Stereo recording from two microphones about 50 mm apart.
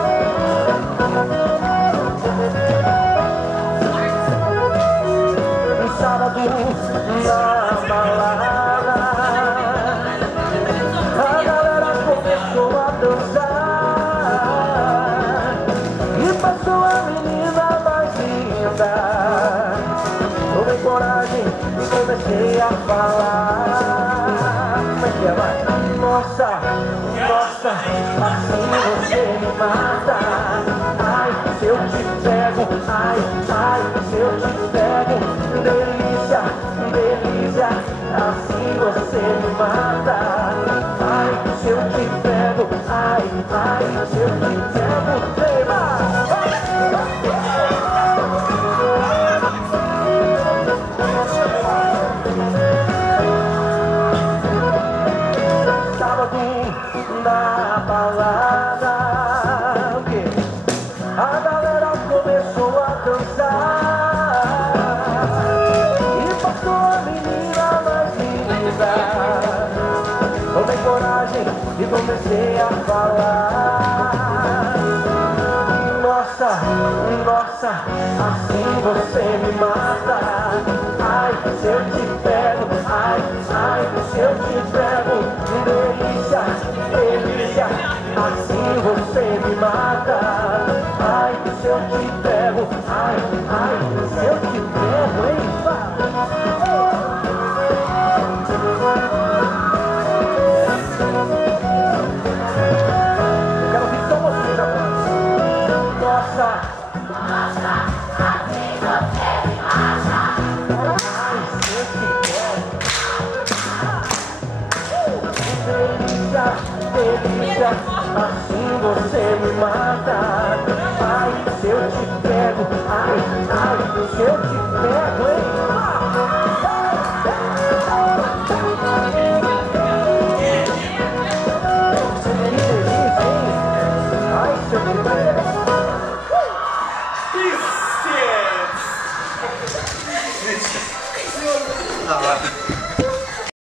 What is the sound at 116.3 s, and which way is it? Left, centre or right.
Music, left.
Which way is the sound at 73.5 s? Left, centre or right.
Centre.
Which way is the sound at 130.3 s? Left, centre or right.
Centre.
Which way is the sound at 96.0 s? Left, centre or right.
Left.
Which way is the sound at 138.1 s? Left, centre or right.
Left.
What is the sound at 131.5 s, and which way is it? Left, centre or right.
Music, left.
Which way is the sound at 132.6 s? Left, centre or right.
Centre.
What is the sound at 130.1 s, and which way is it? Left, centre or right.
Music, left.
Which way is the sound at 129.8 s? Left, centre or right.
Centre.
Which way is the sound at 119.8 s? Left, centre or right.
Left.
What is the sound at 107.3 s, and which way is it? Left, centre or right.
Music, left.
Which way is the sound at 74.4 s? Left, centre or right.
Left.